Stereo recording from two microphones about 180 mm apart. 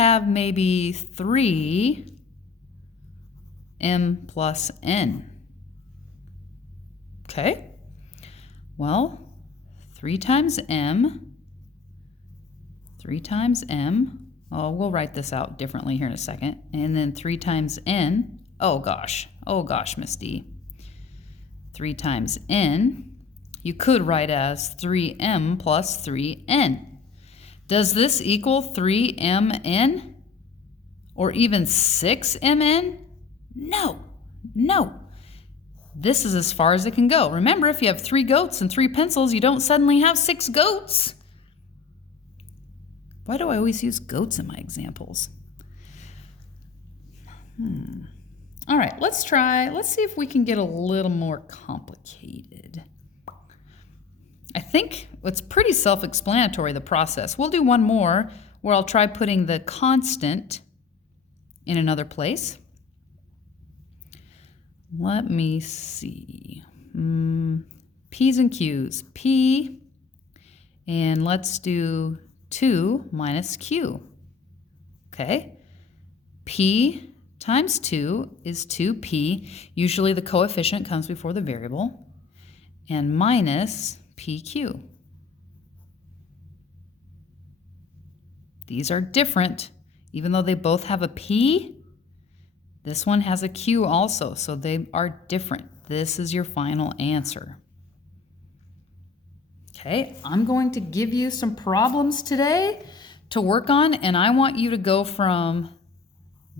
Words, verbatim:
have maybe three m plus n. Okay, well, three times m, three times m, oh, we'll write this out differently here in a second, and then three times n, oh gosh, oh gosh, Miss D. three times n, you could write as three m plus three n. Does this equal three m n? Or even six m n? No, no. This is as far as it can go. Remember, if you have three goats and three pencils, you don't suddenly have six goats. Why do I always use goats in my examples? Hmm. All right, let's try, let's see if we can get a little more complicated. I think it's pretty self-explanatory, the process. We'll do one more where I'll try putting the constant in another place. Let me see. Mm, P's and Q's. P, and let's do two minus Q. Okay. P times two is two p. Usually the coefficient comes before the variable. And minus P Q. These are different. Even though they both have a P, this one has a Q also, so they are different. This is your final answer. Okay, I'm going to give you some problems today to work on, and I want you to go from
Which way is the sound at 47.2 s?
45° left (ahead or behind).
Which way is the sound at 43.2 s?
35° left (ahead or behind).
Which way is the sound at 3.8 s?
35° left (ahead or behind).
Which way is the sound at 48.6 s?
45° left (ahead or behind).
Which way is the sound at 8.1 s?
35° left (ahead or behind).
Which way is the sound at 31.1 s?
35° left (ahead or behind).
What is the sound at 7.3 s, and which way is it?
A woman's voice, 35° left (ahead or behind).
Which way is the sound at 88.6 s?
35° left (ahead or behind).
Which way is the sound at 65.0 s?
35° left (ahead or behind).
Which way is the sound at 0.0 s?
35° left (ahead or behind).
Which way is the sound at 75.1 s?
35° left (ahead or behind).